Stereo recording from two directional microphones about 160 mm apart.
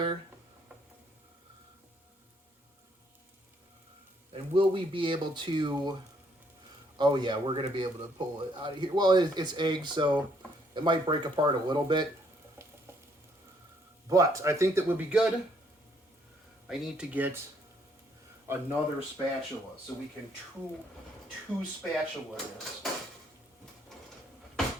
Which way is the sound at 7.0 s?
30° right (ahead or behind).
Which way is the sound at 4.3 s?
35° right (ahead or behind).